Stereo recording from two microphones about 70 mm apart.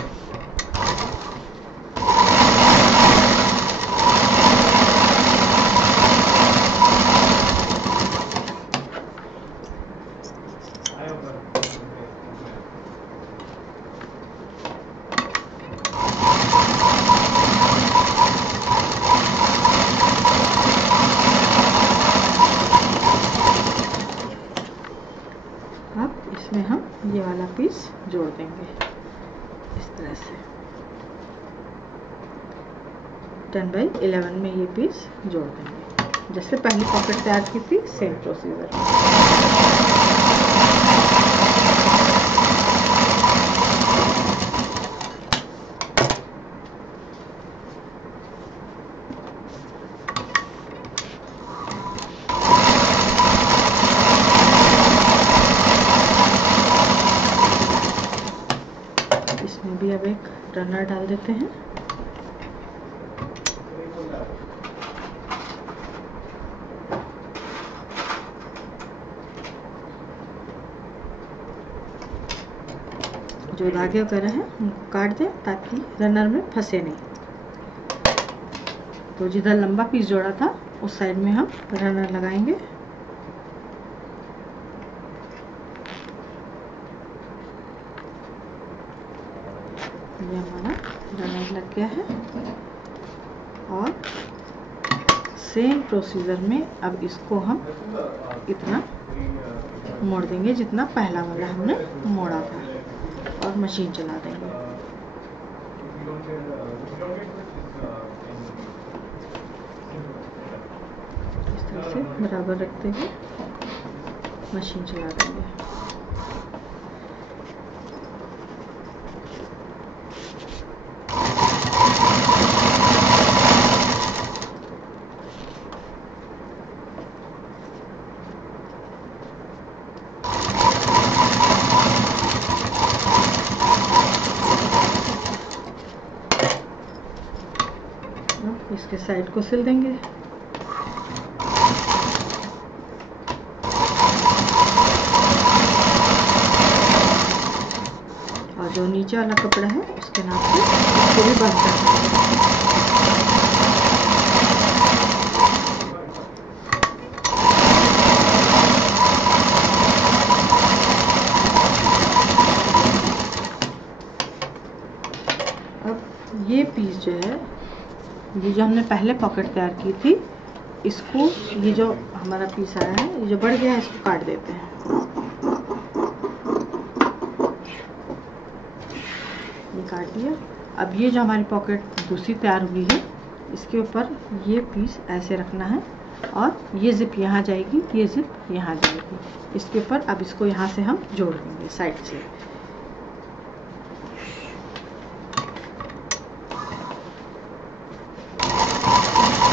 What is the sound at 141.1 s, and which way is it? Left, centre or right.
Sewing machine, right.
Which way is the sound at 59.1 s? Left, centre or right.
Right.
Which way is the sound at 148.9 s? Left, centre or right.
Centre.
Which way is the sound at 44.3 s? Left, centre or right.
Right.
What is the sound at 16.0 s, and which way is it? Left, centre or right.
Sewing machine, right.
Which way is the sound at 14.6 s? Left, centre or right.
Centre.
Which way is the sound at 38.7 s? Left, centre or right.
Right.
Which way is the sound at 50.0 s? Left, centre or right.
Centre.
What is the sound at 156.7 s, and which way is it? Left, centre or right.
Dishes, centre.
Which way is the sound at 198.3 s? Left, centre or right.
Right.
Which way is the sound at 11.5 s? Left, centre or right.
Right.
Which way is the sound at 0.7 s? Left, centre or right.
Right.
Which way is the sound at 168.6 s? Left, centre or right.
Centre.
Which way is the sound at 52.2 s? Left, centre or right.
Right.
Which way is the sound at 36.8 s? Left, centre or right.
Right.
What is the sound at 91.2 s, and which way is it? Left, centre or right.
Speech, centre.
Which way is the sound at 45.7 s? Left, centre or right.
Right.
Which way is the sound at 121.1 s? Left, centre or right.
Right.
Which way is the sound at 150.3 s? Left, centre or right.
Right.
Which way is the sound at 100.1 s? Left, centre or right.
Centre.